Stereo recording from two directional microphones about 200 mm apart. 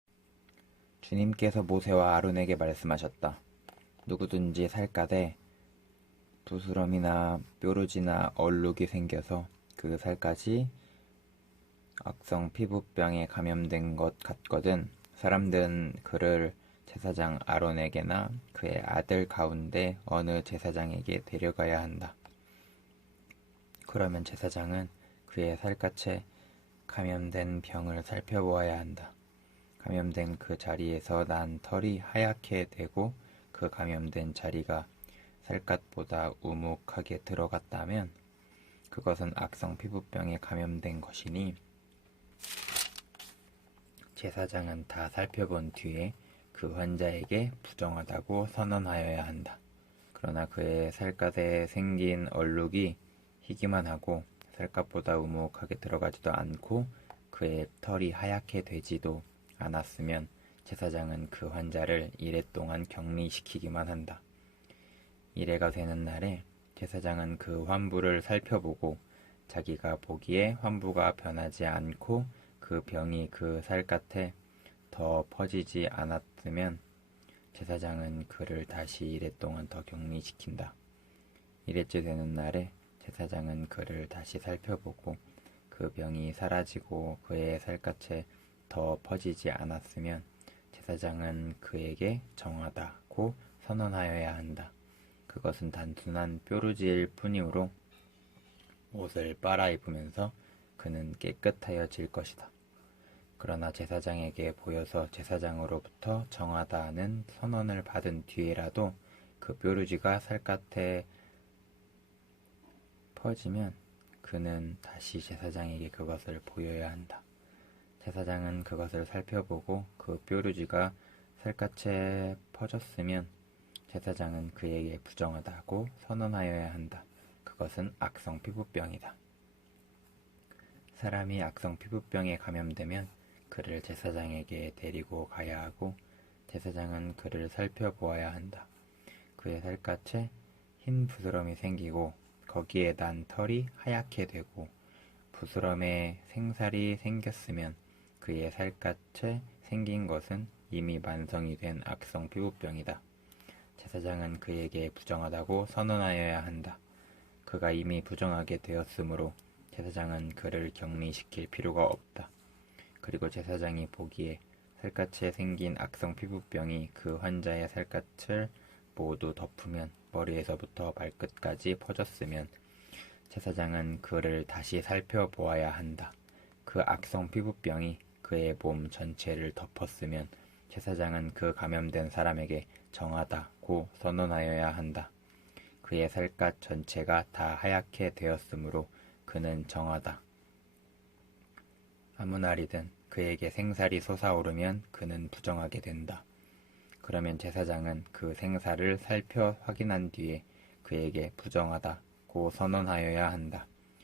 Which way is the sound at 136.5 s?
40° right (ahead or behind).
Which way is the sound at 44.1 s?
40° right (ahead or behind).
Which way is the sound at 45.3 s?
40° right (ahead or behind).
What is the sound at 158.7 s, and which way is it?
Speech, 40° right (ahead or behind).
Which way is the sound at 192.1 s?
40° right (ahead or behind).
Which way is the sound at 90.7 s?
40° right (ahead or behind).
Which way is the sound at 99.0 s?
40° right (ahead or behind).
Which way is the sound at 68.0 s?
40° right (ahead or behind).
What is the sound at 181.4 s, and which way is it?
Speech, 40° right (ahead or behind).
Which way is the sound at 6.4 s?
30° right (ahead or behind).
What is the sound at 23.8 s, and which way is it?
Speech, 35° right (ahead or behind).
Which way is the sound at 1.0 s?
35° right (ahead or behind).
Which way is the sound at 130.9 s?
40° right (ahead or behind).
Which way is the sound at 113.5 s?
50° right (ahead or behind).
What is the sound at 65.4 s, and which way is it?
Speech, 40° right (ahead or behind).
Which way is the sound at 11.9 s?
30° right (ahead or behind).